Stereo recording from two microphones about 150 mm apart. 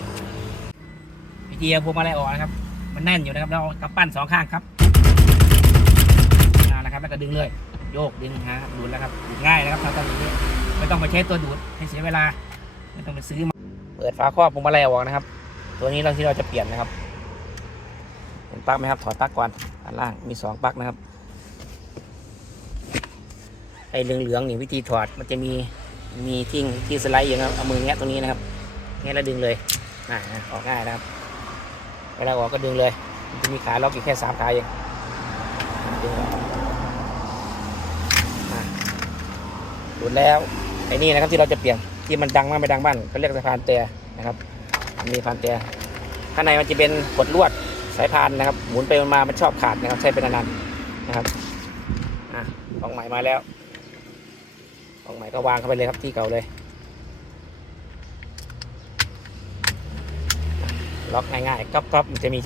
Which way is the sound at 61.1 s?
15° right (ahead or behind).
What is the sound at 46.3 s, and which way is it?
Speech, 25° right (ahead or behind).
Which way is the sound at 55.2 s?
20° right (ahead or behind).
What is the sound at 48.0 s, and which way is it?
Speech, 5° right (ahead or behind).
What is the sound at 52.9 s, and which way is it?
Speech, 20° right (ahead or behind).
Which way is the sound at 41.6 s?
15° right (ahead or behind).